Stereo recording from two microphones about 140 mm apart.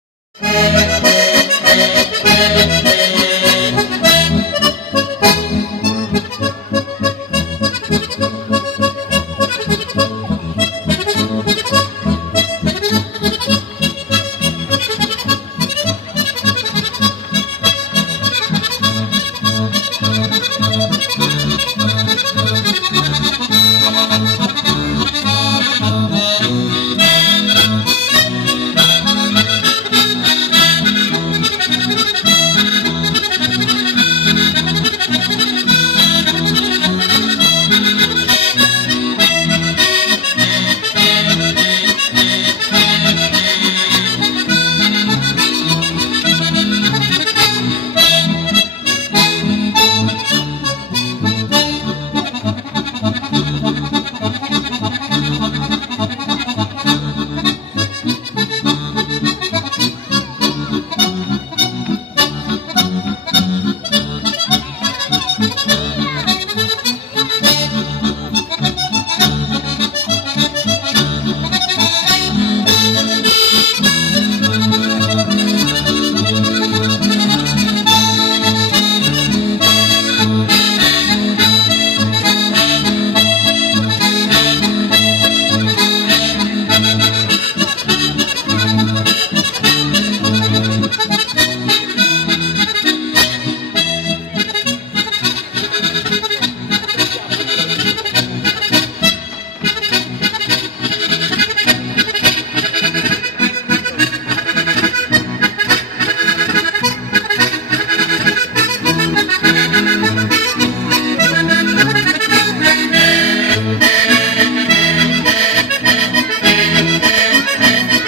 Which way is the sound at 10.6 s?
40° left (ahead or behind).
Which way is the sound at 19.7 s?
45° right (ahead or behind).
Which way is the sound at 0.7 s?
40° left (ahead or behind).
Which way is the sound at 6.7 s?
45° left (ahead or behind).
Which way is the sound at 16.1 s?
50° right (ahead or behind).